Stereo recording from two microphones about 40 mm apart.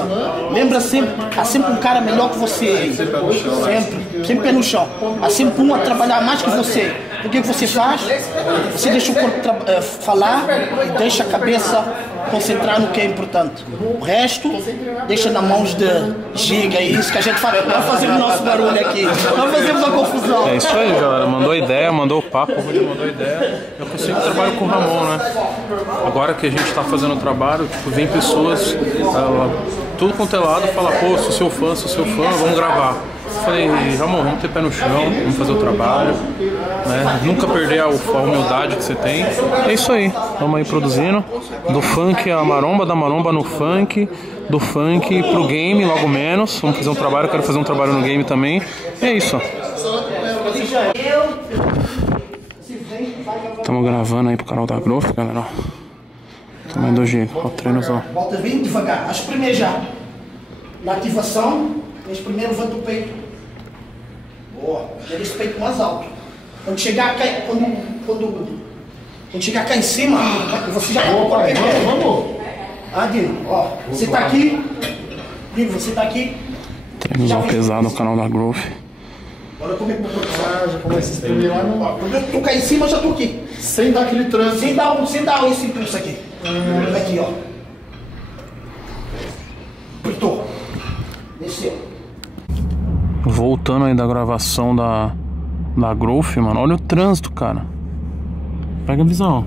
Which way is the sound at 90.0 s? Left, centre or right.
Right.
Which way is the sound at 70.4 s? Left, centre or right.
Left.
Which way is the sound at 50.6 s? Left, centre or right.
Centre.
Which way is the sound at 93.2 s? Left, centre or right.
Centre.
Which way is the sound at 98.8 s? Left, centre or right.
Centre.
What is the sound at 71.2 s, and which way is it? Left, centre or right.
Speech, centre.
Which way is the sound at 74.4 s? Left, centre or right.
Left.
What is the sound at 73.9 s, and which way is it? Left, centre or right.
Speech, centre.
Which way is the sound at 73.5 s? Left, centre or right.
Left.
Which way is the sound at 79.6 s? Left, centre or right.
Centre.